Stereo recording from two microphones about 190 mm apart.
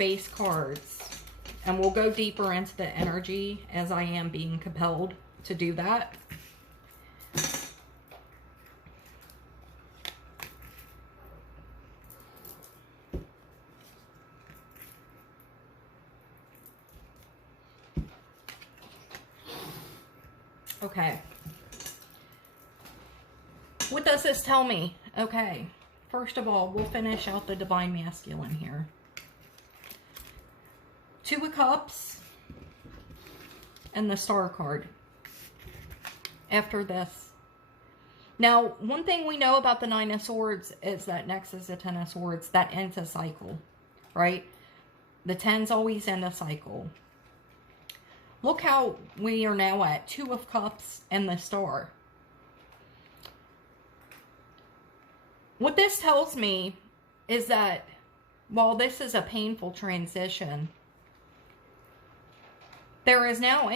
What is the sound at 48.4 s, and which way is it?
Speech, 25° right (ahead or behind).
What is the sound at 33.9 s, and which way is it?
A woman's voice, 25° right (ahead or behind).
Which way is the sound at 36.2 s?
30° right (ahead or behind).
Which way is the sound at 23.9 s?
30° right (ahead or behind).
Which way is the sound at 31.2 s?
30° right (ahead or behind).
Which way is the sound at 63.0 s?
30° right (ahead or behind).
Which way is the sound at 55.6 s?
25° right (ahead or behind).